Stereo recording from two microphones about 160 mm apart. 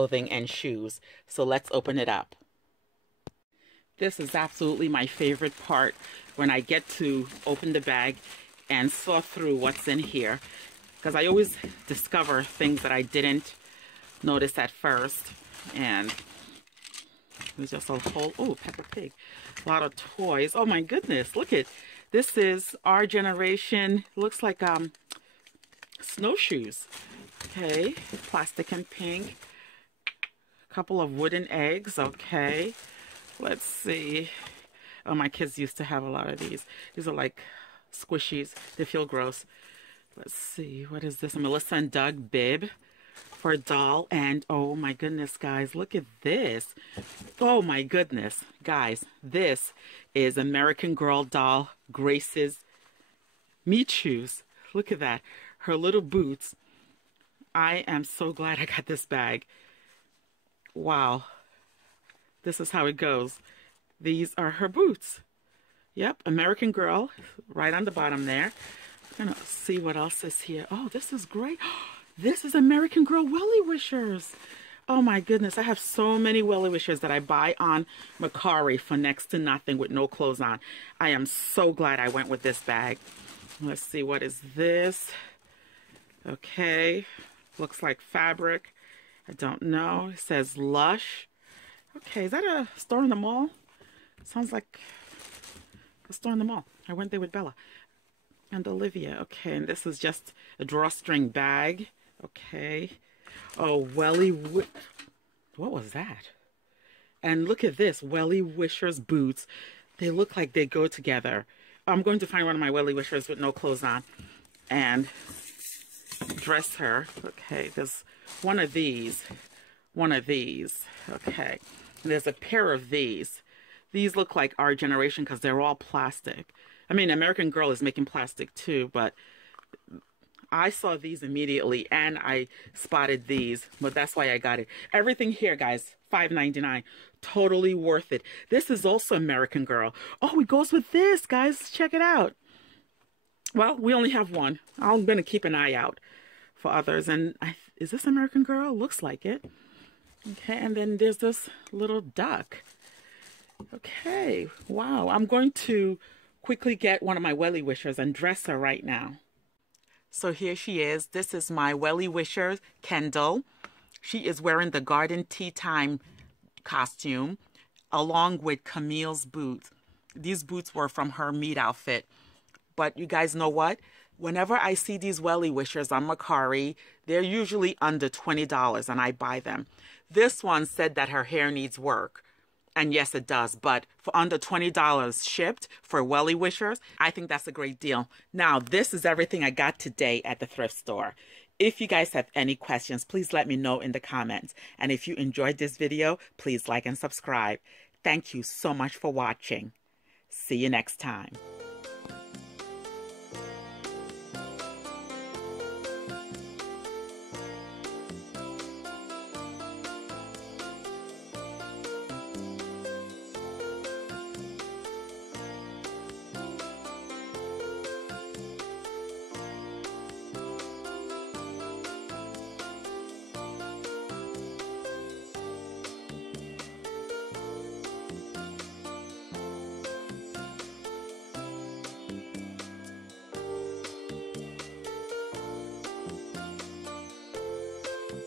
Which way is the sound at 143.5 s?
75° right (ahead or behind).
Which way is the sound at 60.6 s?
50° right (ahead or behind).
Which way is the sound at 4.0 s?
45° right (ahead or behind).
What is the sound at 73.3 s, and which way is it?
Speech, 40° right (ahead or behind).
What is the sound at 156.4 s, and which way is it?
Speech, 50° right (ahead or behind).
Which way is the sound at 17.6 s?
55° right (ahead or behind).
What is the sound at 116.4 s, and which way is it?
Speech, 70° right (ahead or behind).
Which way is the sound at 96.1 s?
70° right (ahead or behind).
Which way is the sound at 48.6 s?
40° right (ahead or behind).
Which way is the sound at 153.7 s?
90° right.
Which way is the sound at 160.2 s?
Centre (ahead or behind).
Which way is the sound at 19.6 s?
65° right (ahead or behind).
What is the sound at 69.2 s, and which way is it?
Speech, 70° right (ahead or behind).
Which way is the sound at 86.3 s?
65° right (ahead or behind).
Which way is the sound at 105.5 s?
60° right (ahead or behind).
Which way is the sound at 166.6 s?
5° right (ahead or behind).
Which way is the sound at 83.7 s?
65° right (ahead or behind).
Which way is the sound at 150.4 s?
90° right.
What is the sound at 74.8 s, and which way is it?
Speech, 55° right (ahead or behind).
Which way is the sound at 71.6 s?
60° right (ahead or behind).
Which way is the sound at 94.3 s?
70° right (ahead or behind).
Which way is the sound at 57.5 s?
55° right (ahead or behind).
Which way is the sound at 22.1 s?
55° right (ahead or behind).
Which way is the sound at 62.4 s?
55° right (ahead or behind).